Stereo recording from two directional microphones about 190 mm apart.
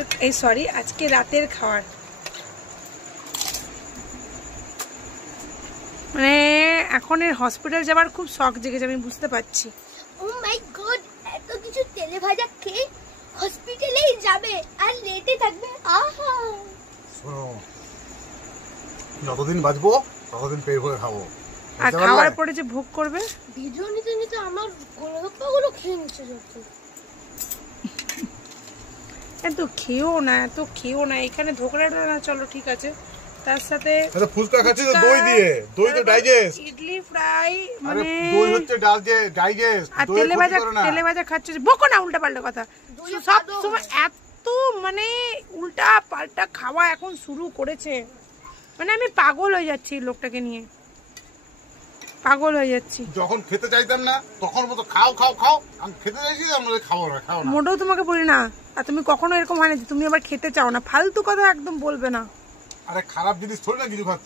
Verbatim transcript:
এই সরি আজকে রাতের খাবার মানে এখন এর হসপিটাল যাবার খুব শখ জেগেছে আমি বুঝতে পারছি। ও মাই গড, এত কিছু তেলে ভাজা খেয়ে হসপিটালেই যাবে আর লেটে থাকবে। আহা শোনো, যতদিন বাঁচবো ততদিন পেট ভরে খাবো, আর খাওয়ার পরে যে ভোগ করবে ভিডিও নিতে নিতে আমার গোলগপ্পাগুলো খেয়ে নিচ্ছে। যত এত খেও না, এত খেও না। এখানে ধোকলাটা না চলো ঠিক আছে, তার সাথে আরে ফুচকা খাচ্ছি তো দই দিয়ে, দই তো ডাইজেস্ট, ইডলি ফ্রাই মানে দই হচ্ছে ডাইজেস্ট, আর তেলে ভাজা তেলে ভাজা খাচ্ছিস বকো না উল্টা পাল্টা কথা। সব সময় এত মানে উল্টা পাল্টা খাওয়া এখন শুরু করেছে, মানে আমি পাগল হয়ে যাচ্ছি লোকটাকে নিয়ে, পাগল হয়ে যাচ্ছি। যখন খেতে চাইতাম না তখন মতো খাও খাও খাও, আমি খেতে চাইছি আমরা খাবো না, খাও না মোটেও তোমাকে বলি না। আর তুমি কখনো এরকম হয় না যে তুমি আবার খেতে চাও না, ফালতু কথা একদম বলবে না। আরে খারাপ জিনিস থোড়ি না কিছু খাচ্ছি।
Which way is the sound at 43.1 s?
5° right (ahead or behind).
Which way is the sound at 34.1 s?
60° right (ahead or behind).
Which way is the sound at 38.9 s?
25° right (ahead or behind).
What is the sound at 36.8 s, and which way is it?
Speech, 40° left (ahead or behind).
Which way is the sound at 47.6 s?
10° left (ahead or behind).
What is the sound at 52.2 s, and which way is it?
A woman's voice, centre (ahead or behind).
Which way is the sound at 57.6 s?
15° right (ahead or behind).